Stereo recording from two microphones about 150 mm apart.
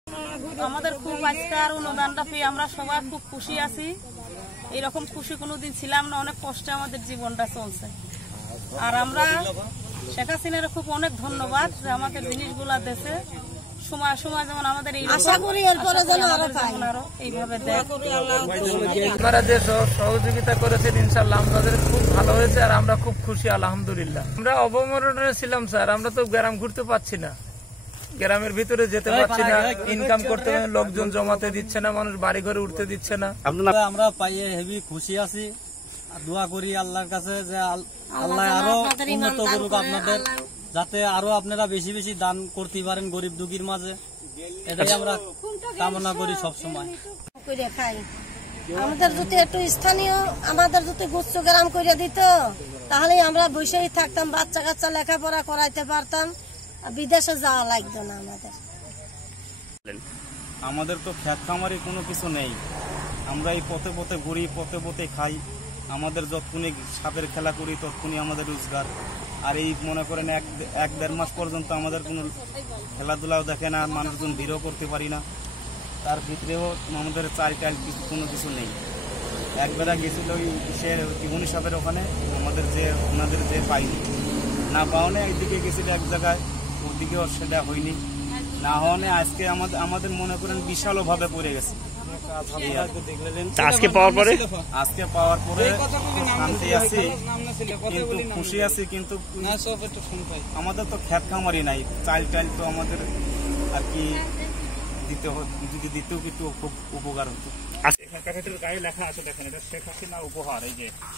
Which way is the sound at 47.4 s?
50° left (ahead or behind).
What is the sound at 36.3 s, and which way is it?
A man's voice, 15° left (ahead or behind).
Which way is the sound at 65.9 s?
50° left (ahead or behind).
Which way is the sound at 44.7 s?
10° left (ahead or behind).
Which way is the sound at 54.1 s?
20° left (ahead or behind).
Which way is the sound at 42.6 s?
45° left (ahead or behind).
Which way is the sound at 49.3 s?
55° left (ahead or behind).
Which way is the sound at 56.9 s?
60° left (ahead or behind).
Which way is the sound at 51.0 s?
50° left (ahead or behind).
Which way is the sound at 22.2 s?
15° left (ahead or behind).